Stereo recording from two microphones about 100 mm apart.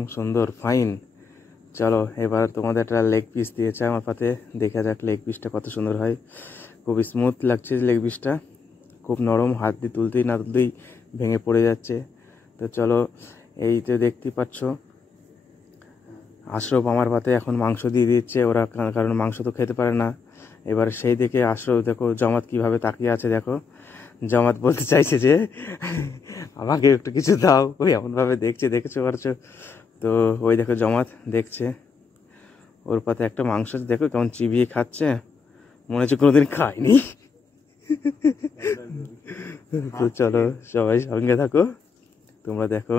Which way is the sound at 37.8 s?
25° left (ahead or behind).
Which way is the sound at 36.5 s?
25° left (ahead or behind).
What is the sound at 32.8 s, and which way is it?
Speech, 10° left (ahead or behind).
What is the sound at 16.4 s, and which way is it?
Speech, 10° left (ahead or behind).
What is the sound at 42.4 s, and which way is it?
Speech, 20° left (ahead or behind).